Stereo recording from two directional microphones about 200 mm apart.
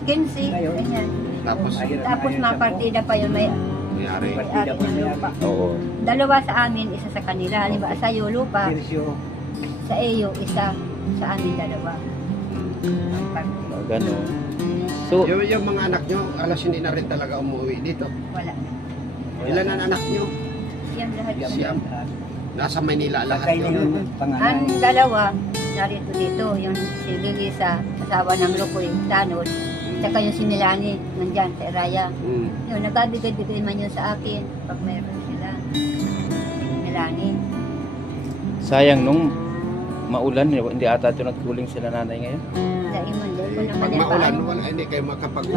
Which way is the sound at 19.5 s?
55° right (ahead or behind).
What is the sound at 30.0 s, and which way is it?
A woman's voice, 15° right (ahead or behind).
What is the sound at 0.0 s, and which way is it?
A woman's voice, 15° right (ahead or behind).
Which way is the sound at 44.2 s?
35° right (ahead or behind).